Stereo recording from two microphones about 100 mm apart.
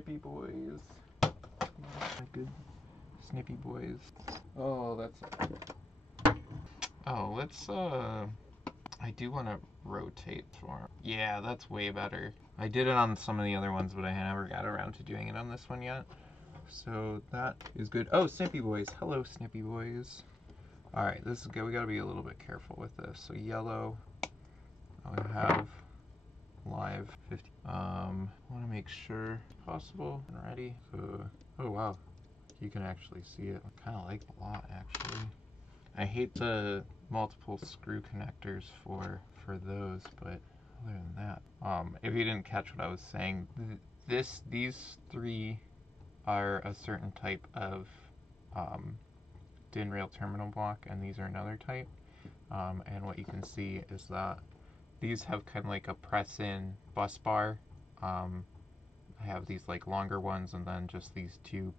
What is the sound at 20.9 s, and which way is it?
Speech, 10° right (ahead or behind).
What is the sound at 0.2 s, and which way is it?
Speech, 5° left (ahead or behind).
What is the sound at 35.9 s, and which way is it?
Speech, 10° right (ahead or behind).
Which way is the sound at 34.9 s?
20° left (ahead or behind).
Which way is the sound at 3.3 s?
20° right (ahead or behind).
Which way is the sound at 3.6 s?
Centre (ahead or behind).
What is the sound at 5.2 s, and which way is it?
Speech, 25° right (ahead or behind).